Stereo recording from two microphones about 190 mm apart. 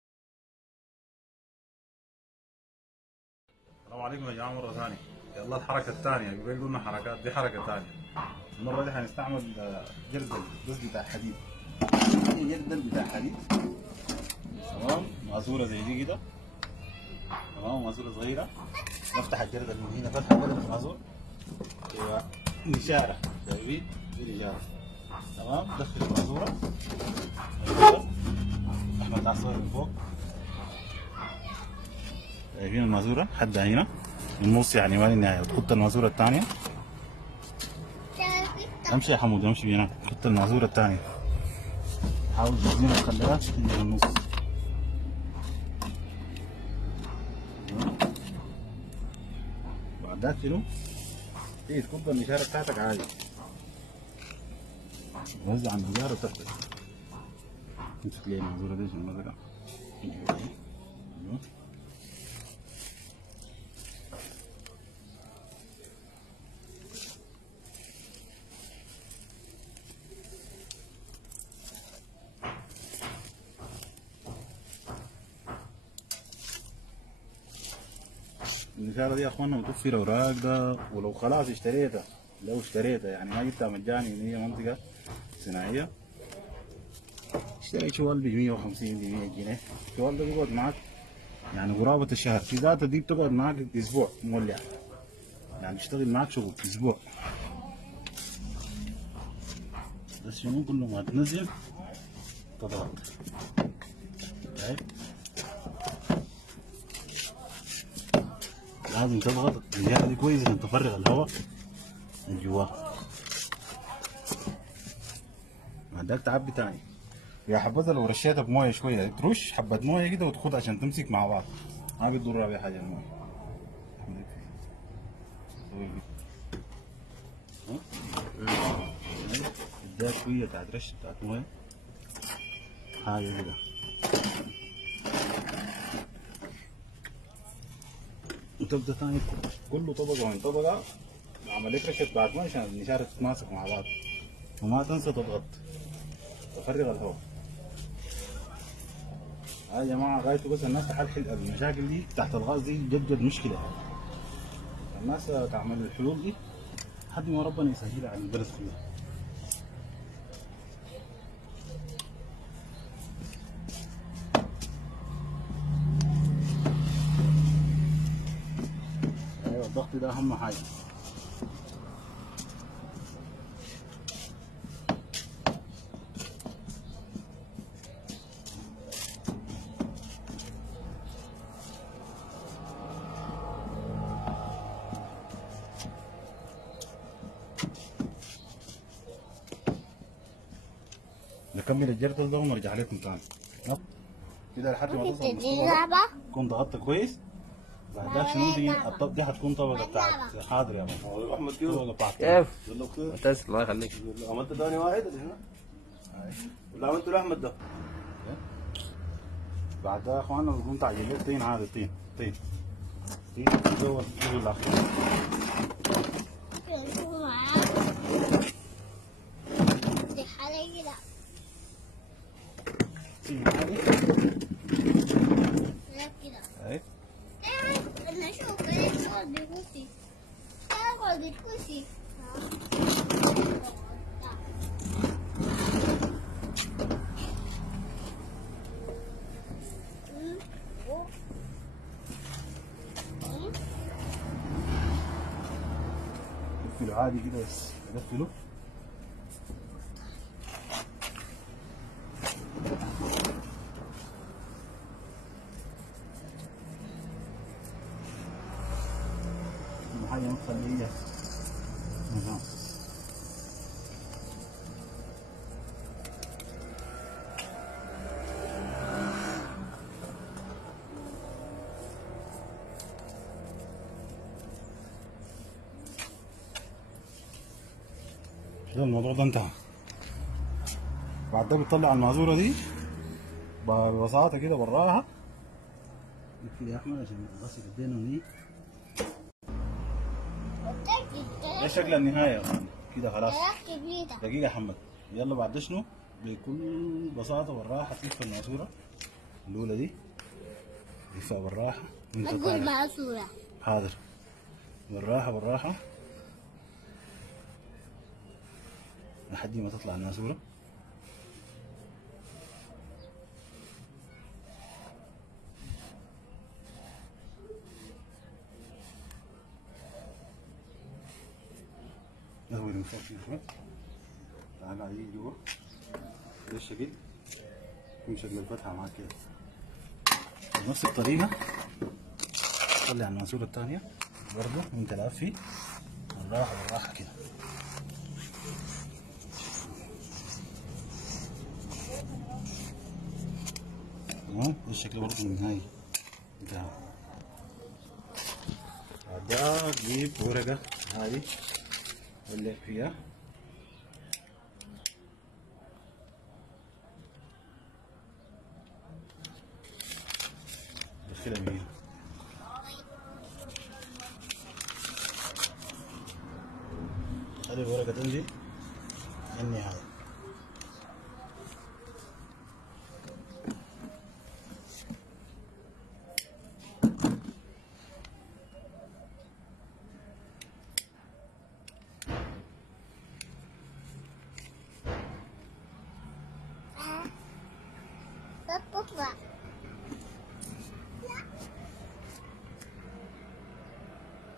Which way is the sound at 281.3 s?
50° right (ahead or behind).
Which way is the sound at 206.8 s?
5° left (ahead or behind).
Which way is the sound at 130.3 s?
40° right (ahead or behind).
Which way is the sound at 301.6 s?
55° right (ahead or behind).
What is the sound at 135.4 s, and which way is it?
Roar, 45° left (ahead or behind).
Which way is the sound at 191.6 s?
55° right (ahead or behind).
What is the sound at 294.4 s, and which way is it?
A man's voice, 40° right (ahead or behind).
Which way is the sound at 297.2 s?
30° right (ahead or behind).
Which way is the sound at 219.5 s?
35° left (ahead or behind).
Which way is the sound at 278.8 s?
40° right (ahead or behind).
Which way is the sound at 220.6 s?
45° left (ahead or behind).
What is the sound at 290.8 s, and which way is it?
Music, 20° right (ahead or behind).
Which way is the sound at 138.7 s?
35° right (ahead or behind).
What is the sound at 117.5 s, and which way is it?
Speech, 50° right (ahead or behind).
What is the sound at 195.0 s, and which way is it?
Speech, 30° right (ahead or behind).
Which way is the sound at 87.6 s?
50° right (ahead or behind).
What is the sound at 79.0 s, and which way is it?
Speech, 55° right (ahead or behind).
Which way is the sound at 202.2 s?
10° left (ahead or behind).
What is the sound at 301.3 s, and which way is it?
Speech, 45° right (ahead or behind).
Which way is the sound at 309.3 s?
55° right (ahead or behind).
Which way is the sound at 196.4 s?
40° right (ahead or behind).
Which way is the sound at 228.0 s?
50° left (ahead or behind).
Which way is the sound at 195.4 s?
20° right (ahead or behind).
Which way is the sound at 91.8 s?
50° right (ahead or behind).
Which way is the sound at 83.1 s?
55° right (ahead or behind).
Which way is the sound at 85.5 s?
50° right (ahead or behind).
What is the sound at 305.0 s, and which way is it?
A man's voice, 50° right (ahead or behind).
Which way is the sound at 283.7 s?
50° right (ahead or behind).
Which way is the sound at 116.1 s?
65° right (ahead or behind).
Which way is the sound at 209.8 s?
20° right (ahead or behind).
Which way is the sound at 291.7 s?
40° right (ahead or behind).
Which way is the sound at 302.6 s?
25° right (ahead or behind).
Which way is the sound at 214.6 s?
45° left (ahead or behind).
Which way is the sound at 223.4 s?
55° left (ahead or behind).